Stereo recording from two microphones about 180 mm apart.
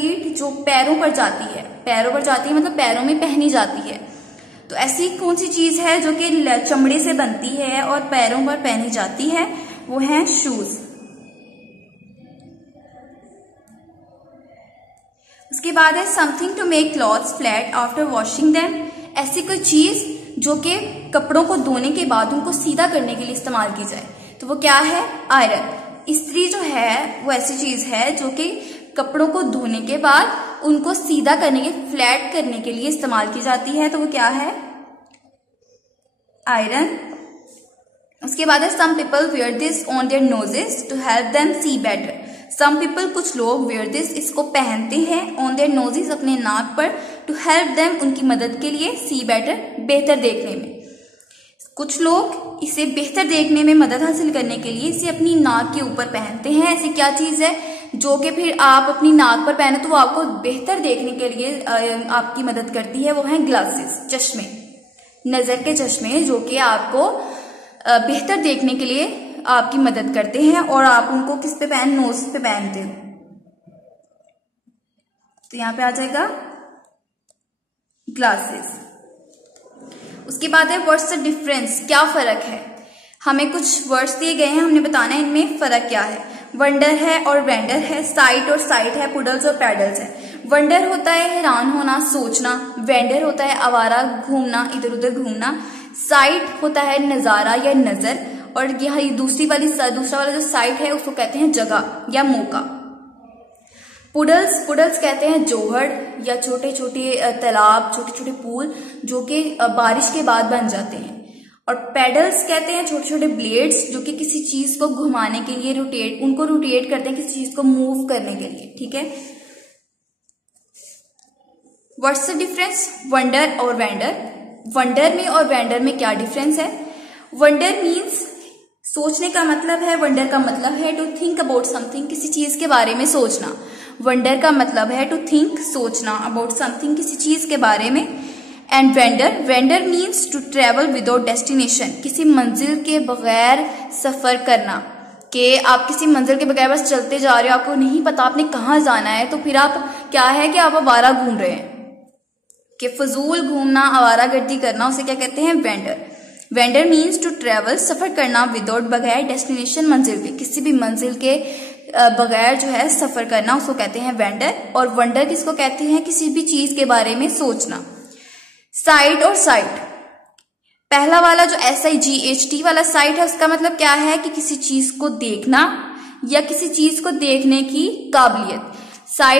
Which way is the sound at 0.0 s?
15° right (ahead or behind).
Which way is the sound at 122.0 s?
Centre (ahead or behind).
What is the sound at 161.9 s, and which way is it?
A woman's voice, 15° right (ahead or behind).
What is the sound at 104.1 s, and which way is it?
A woman's voice, 5° right (ahead or behind).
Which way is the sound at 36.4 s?
10° left (ahead or behind).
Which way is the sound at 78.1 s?
10° left (ahead or behind).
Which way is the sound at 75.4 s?
15° left (ahead or behind).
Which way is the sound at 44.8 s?
5° left (ahead or behind).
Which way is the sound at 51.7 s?
Centre (ahead or behind).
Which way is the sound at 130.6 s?
30° right (ahead or behind).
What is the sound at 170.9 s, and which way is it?
A woman's voice, centre (ahead or behind).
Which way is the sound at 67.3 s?
Centre (ahead or behind).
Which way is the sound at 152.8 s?
Centre (ahead or behind).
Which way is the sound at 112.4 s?
10° right (ahead or behind).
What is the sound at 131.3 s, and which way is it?
A woman's voice, 10° right (ahead or behind).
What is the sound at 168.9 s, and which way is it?
A woman's voice, centre (ahead or behind).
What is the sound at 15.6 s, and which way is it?
A woman's voice, 5° left (ahead or behind).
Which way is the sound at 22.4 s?
10° right (ahead or behind).